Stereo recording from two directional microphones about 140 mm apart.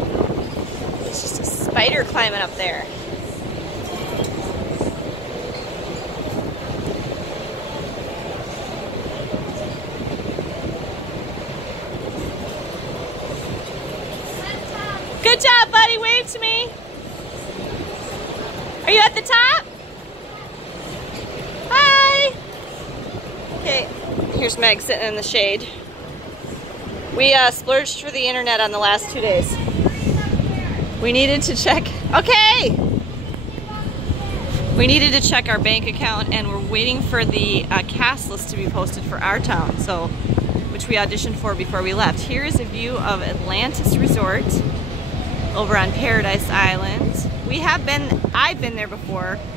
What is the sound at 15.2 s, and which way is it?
Vehicle, 15° left (ahead or behind).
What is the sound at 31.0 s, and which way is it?
Speech, 5° left (ahead or behind).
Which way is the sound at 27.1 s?
5° left (ahead or behind).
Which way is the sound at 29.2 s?
20° right (ahead or behind).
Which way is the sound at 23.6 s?
15° left (ahead or behind).